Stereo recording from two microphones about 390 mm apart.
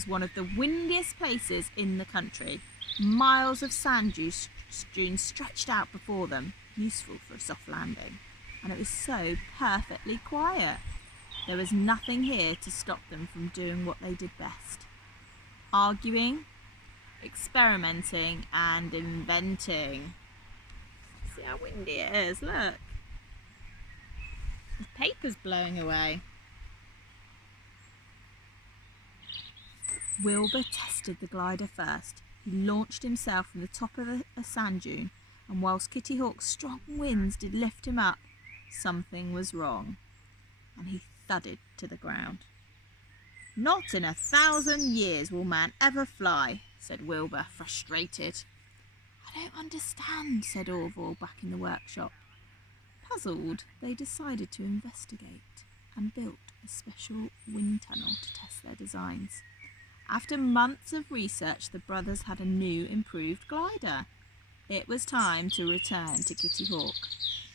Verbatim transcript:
One of the windiest places in the country. Miles of sand dunes stretched out before them, useful for a soft landing, and it was so perfectly quiet. There was nothing here to stop them from doing what they did best: arguing, experimenting and inventing. See how windy it is, look. The paper's blowing away. Wilbur tested the glider first. He launched himself from the top of a, a sand dune, and whilst Kitty Hawk's strong winds did lift him up, something was wrong, and he thudded to the ground. "Not in a thousand years will man ever fly," said Wilbur, frustrated. "I don't understand," said Orville back in the workshop. Puzzled, they decided to investigate and built a special wind tunnel to test their designs. After months of research, the brothers had a new, improved glider. It was time to return to Kitty Hawk.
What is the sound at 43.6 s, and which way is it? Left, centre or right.
Speech, centre.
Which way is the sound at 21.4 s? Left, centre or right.
Centre.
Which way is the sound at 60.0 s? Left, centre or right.
Centre.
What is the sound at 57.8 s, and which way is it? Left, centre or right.
Speech, centre.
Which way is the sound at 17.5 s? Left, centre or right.
Centre.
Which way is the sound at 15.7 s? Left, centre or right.
Centre.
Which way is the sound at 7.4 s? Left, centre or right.
Centre.